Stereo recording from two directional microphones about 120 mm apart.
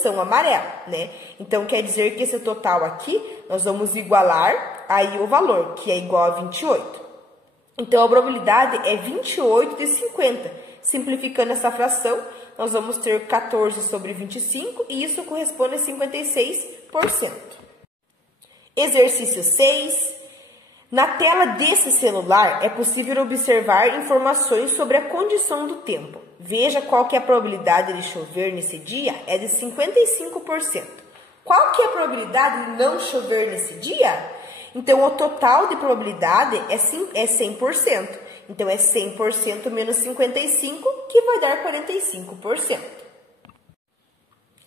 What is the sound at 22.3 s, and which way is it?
A man's voice, 30° right (ahead or behind).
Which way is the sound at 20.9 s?
25° right (ahead or behind).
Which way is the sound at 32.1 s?
40° right (ahead or behind).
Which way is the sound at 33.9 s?
30° right (ahead or behind).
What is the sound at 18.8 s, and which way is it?
A woman's voice, 30° right (ahead or behind).